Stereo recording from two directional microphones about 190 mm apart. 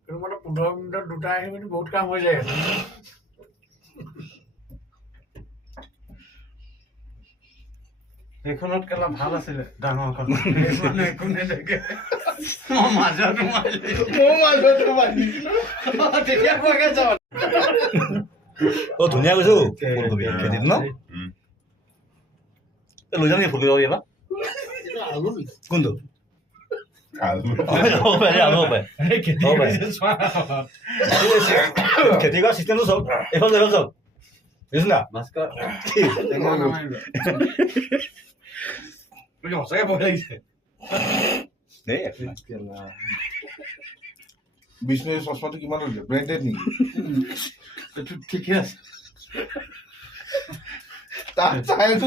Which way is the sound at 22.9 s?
15° left (ahead or behind).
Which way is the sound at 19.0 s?
10° left (ahead or behind).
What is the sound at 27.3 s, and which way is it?
A man's voice, 15° left (ahead or behind).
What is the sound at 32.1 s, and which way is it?
A man's voice, 15° left (ahead or behind).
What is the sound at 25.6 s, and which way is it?
Speech, 20° left (ahead or behind).